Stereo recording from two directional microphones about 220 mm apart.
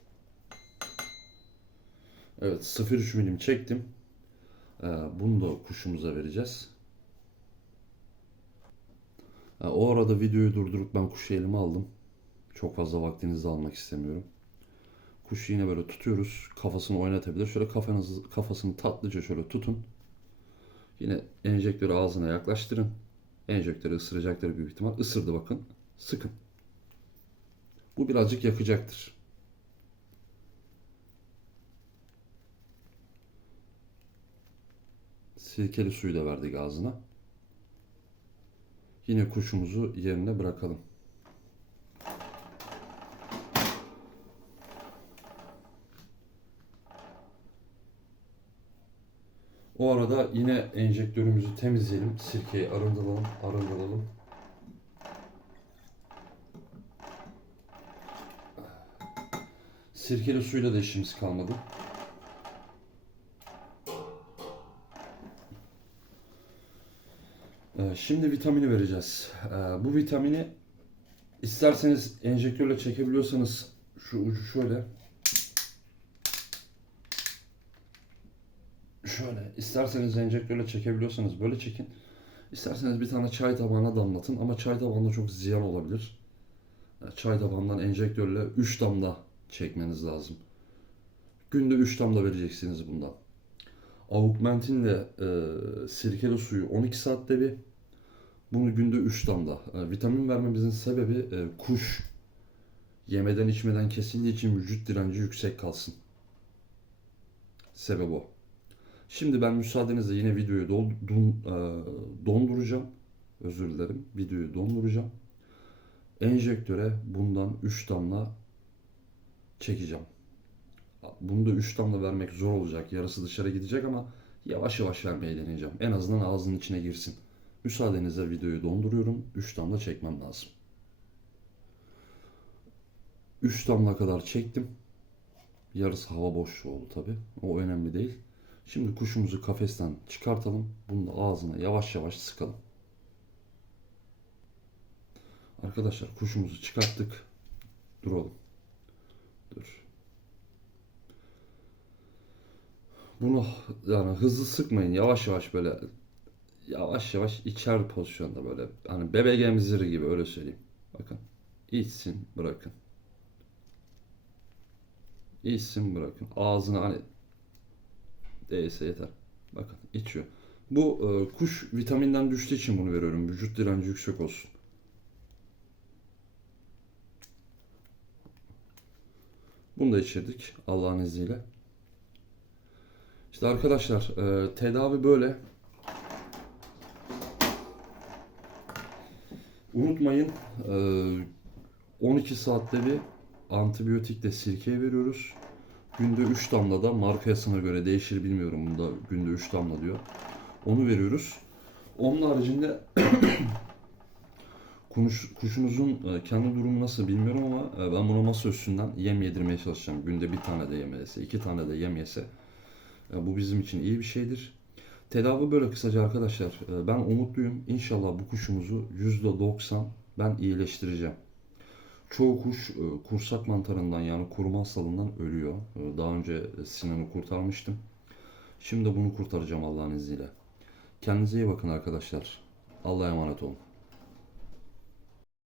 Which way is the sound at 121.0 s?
50° right (ahead or behind).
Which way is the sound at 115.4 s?
50° right (ahead or behind).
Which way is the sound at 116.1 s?
50° right (ahead or behind).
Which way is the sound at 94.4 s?
55° right (ahead or behind).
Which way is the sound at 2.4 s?
50° right (ahead or behind).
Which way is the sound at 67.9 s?
50° right (ahead or behind).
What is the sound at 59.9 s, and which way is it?
Speech, 45° right (ahead or behind).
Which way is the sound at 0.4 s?
5° right (ahead or behind).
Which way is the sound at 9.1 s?
45° right (ahead or behind).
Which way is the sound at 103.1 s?
50° right (ahead or behind).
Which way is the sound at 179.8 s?
50° right (ahead or behind).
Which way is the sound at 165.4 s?
55° right (ahead or behind).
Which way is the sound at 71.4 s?
50° right (ahead or behind).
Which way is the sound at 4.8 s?
45° right (ahead or behind).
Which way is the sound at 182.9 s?
50° right (ahead or behind).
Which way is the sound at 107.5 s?
50° right (ahead or behind).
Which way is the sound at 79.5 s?
45° right (ahead or behind).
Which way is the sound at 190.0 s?
50° right (ahead or behind).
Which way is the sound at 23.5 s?
55° right (ahead or behind).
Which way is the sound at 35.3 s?
45° right (ahead or behind).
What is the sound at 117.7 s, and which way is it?
Speech, 50° right (ahead or behind).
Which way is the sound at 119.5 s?
50° right (ahead or behind).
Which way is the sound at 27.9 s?
45° right (ahead or behind).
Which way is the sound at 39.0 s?
45° right (ahead or behind).